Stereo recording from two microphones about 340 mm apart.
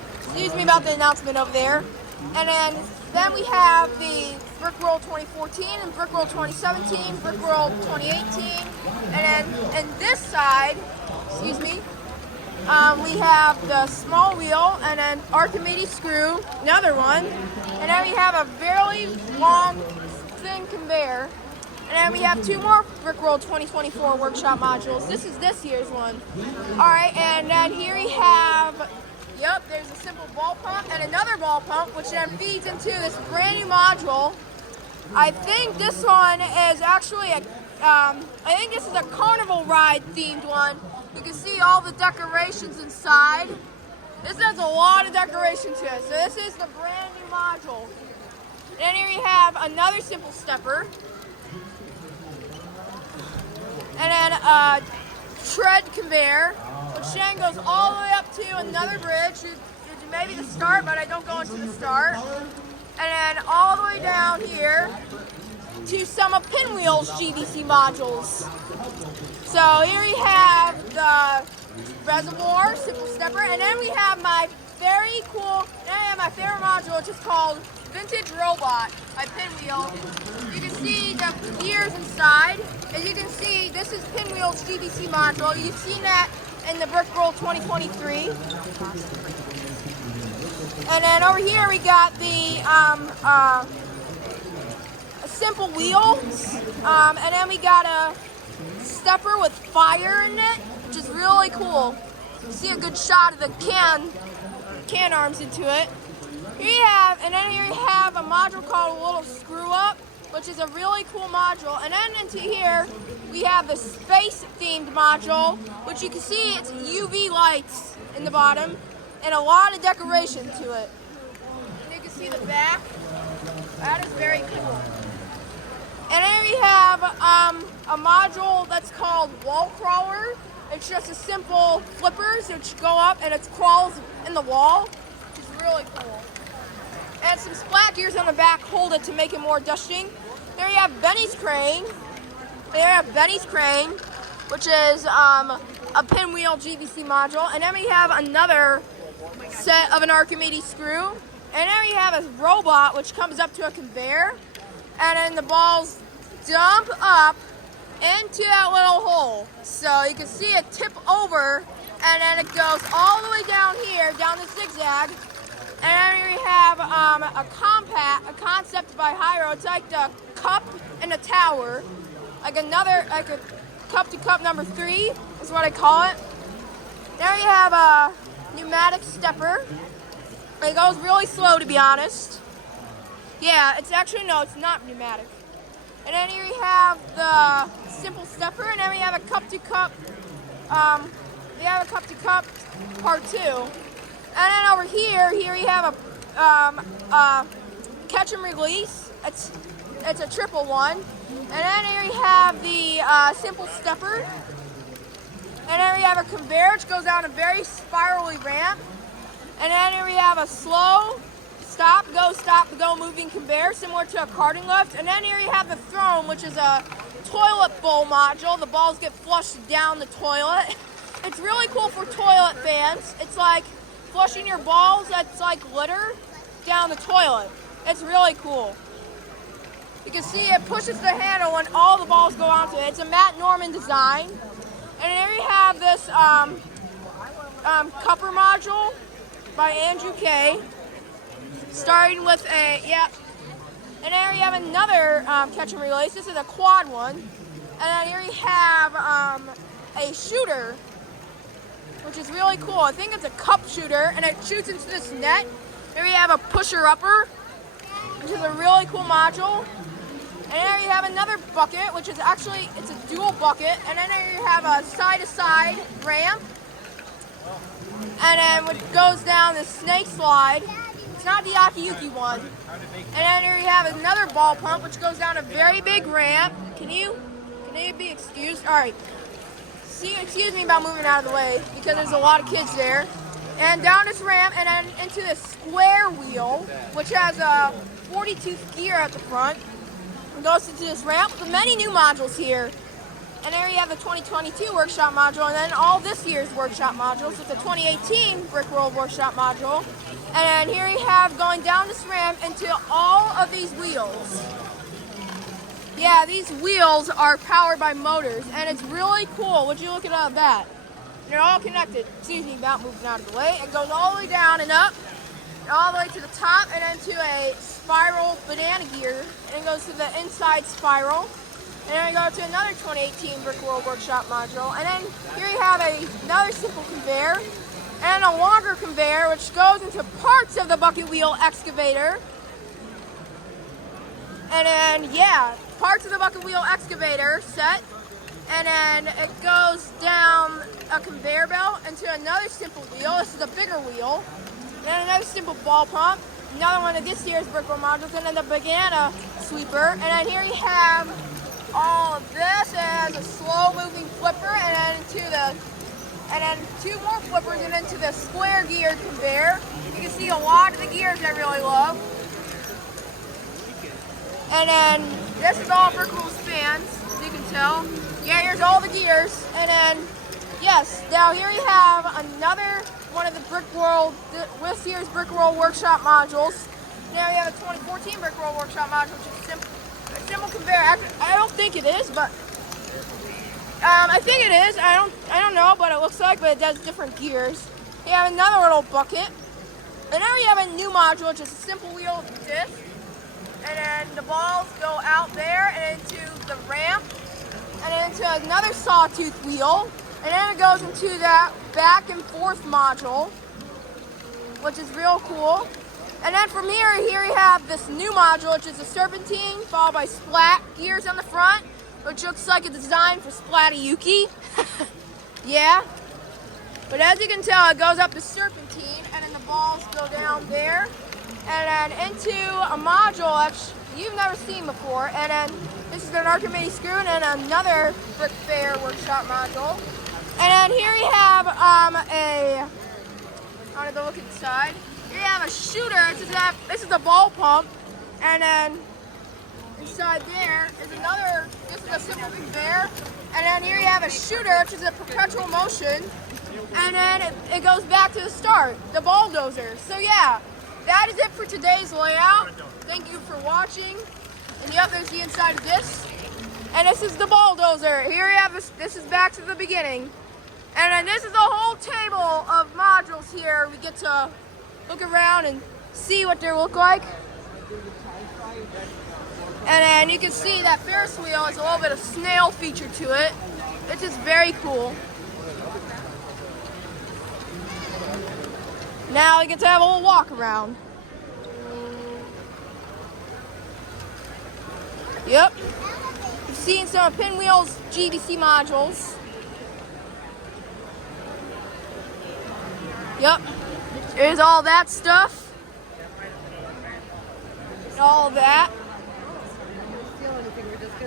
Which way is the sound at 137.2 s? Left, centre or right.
Centre.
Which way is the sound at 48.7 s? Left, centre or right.
Centre.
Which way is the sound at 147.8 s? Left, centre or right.
Right.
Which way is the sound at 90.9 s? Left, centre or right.
Centre.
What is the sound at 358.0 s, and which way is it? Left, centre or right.
Speech, centre.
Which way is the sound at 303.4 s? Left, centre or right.
Centre.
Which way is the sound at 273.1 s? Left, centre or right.
Centre.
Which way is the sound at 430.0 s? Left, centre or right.
Centre.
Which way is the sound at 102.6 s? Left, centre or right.
Centre.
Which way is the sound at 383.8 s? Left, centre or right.
Centre.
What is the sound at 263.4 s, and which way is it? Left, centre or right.
Speech, centre.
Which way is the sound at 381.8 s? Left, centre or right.
Centre.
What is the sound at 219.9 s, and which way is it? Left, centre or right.
Speech, centre.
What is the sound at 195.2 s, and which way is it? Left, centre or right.
Speech, centre.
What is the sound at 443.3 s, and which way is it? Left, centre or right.
Speech, centre.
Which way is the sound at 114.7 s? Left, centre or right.
Centre.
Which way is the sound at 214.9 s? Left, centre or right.
Centre.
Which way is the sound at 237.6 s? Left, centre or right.
Centre.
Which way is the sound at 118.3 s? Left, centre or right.
Centre.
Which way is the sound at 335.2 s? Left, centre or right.
Centre.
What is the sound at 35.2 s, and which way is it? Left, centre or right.
Speech, centre.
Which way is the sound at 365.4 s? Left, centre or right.
Centre.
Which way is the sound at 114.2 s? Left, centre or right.
Right.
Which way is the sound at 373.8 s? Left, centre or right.
Centre.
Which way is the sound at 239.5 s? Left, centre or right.
Centre.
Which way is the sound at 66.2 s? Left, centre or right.
Centre.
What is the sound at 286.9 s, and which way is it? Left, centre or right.
Speech, centre.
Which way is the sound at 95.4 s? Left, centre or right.
Centre.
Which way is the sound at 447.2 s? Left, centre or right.
Centre.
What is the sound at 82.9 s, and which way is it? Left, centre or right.
A child's voice, centre.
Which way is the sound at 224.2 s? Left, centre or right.
Centre.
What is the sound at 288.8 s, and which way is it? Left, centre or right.
Speech, centre.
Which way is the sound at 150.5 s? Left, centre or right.
Centre.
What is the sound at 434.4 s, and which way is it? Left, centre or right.
Speech, centre.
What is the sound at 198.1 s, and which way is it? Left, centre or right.
Speech, centre.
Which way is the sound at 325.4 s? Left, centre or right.
Centre.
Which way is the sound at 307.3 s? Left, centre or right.
Centre.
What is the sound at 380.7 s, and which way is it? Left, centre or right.
Speech, centre.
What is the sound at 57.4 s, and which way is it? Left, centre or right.
Speech, centre.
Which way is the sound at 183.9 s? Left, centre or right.
Centre.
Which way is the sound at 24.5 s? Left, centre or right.
Centre.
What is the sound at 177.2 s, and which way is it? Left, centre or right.
Speech, centre.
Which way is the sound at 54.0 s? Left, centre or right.
Centre.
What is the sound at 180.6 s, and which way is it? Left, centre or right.
Speech, centre.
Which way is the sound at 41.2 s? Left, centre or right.
Centre.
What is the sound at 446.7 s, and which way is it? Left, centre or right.
Speech, right.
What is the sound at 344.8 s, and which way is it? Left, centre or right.
Speech, centre.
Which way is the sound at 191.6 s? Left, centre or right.
Centre.